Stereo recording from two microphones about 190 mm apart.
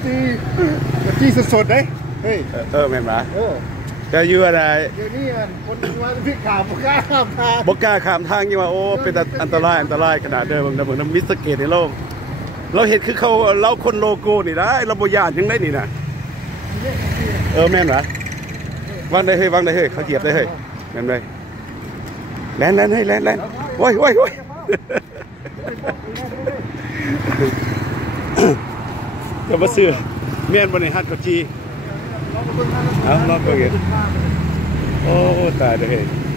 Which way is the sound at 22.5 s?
20° right (ahead or behind).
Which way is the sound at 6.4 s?
50° right (ahead or behind).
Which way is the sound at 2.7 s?
15° right (ahead or behind).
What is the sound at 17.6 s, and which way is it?
Speech, 25° right (ahead or behind).